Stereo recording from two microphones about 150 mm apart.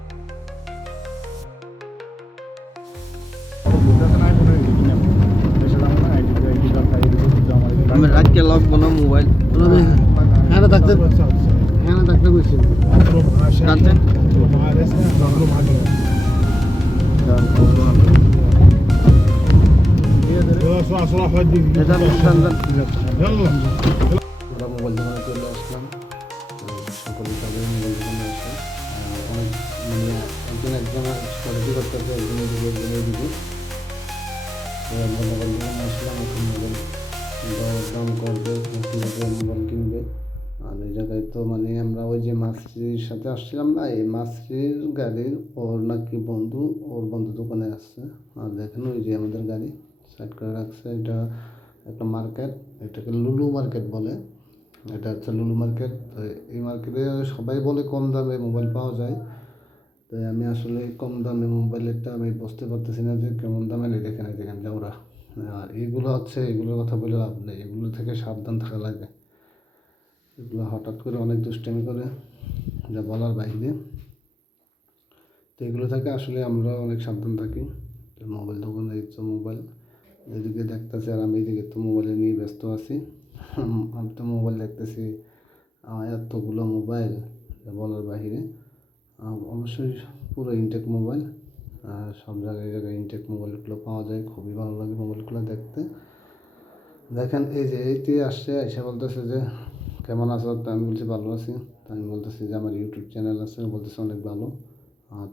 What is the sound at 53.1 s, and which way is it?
Speech, 30° left (ahead or behind).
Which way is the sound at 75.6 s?
10° left (ahead or behind).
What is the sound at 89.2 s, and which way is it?
Speech, 10° left (ahead or behind).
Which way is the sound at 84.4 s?
10° left (ahead or behind).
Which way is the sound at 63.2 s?
15° left (ahead or behind).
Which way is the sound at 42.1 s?
15° left (ahead or behind).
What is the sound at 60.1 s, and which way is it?
A man's voice, 20° left (ahead or behind).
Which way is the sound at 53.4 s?
20° left (ahead or behind).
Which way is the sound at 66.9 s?
10° left (ahead or behind).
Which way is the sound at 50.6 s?
10° left (ahead or behind).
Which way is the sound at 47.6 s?
15° left (ahead or behind).